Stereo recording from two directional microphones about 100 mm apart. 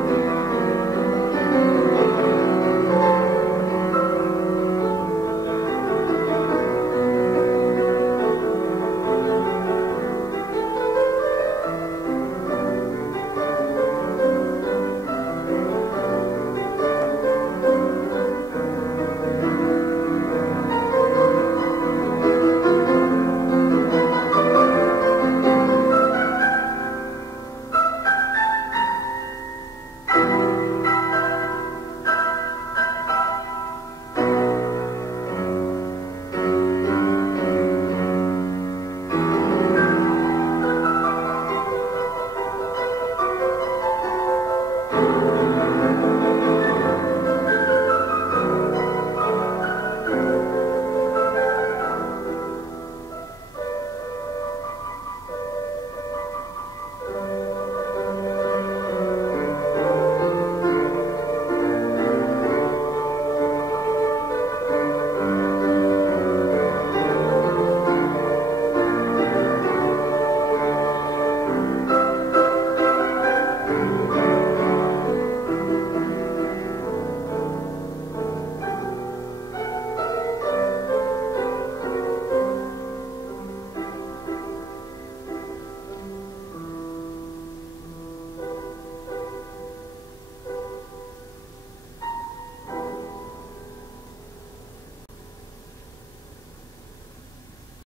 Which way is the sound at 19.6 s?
35° left (ahead or behind).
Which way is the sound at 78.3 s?
35° left (ahead or behind).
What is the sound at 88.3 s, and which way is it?
Music, 35° left (ahead or behind).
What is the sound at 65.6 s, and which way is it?
Music, 35° left (ahead or behind).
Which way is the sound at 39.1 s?
35° left (ahead or behind).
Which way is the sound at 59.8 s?
35° left (ahead or behind).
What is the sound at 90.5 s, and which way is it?
Music, 35° left (ahead or behind).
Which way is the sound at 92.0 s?
35° left (ahead or behind).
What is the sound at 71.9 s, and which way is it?
Music, 35° left (ahead or behind).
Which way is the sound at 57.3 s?
35° left (ahead or behind).